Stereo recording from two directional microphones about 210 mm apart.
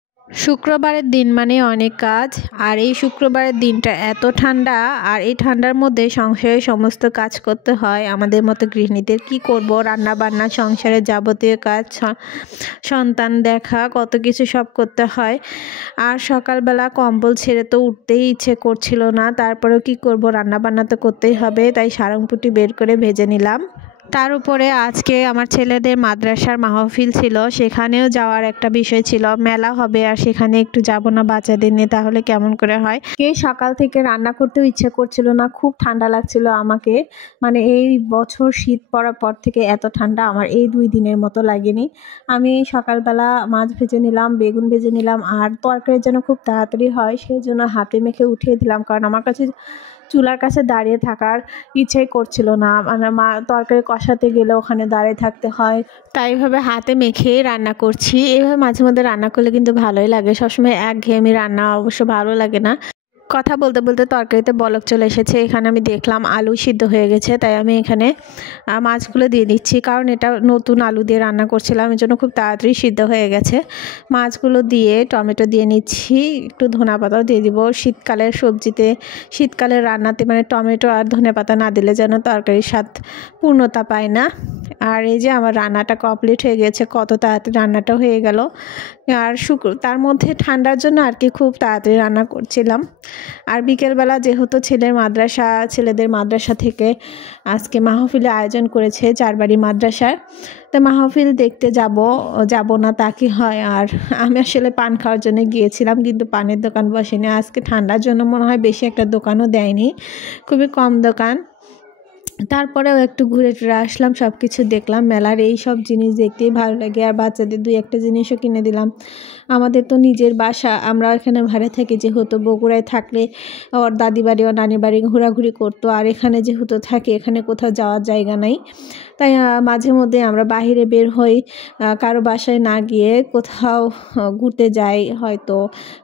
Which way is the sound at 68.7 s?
45° left (ahead or behind).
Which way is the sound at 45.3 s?
30° left (ahead or behind).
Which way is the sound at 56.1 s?
45° left (ahead or behind).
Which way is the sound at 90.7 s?
40° left (ahead or behind).